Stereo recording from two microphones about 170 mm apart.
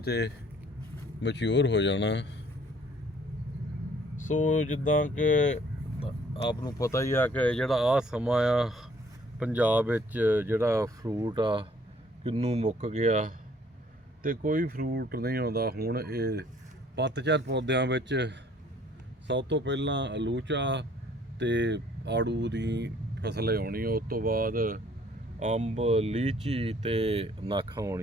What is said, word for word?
ਤੇ ਮੈਚਿਓਰ ਹੋ ਜਾਣਾ। ਸੋ ਜਿੱਦਾਂ ਕਿ ਆਪ ਨੂੰ ਪਤਾ ਹੀ ਆ ਕਿ ਜਿਹੜਾ ਆਹ ਸਮਾਂ ਆ ਪੰਜਾਬ ਵਿੱਚ ਜਿਹੜਾ ਫਰੂਟ ਆ ਕਿੰਨੂ ਮੁੱਕ ਗਿਆ ਤੇ ਕੋਈ ਫਰੂਟ ਨਹੀਂ ਆਉਂਦਾ ਹੁਣ। ਇਹ ਪੱਤਝੜ ਪੌਦਿਆਂ ਵਿੱਚ ਸਭ ਤੋਂ ਪਹਿਲਾਂ ਅਲੂਚਾ ਤੇ ਆੜੂ ਦੀ ਫਸਲ ਆਉਣੀ, ਉਸ ਤੋਂ ਬਾਅਦ ਅੰਬ, ਲੀਚੀ ਤੇ ਨਾਖਾਂ ਆਉਣੀ।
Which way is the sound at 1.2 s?
90° left.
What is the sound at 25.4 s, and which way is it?
Speech, 45° right (ahead or behind).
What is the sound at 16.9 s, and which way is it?
Speech, 90° right.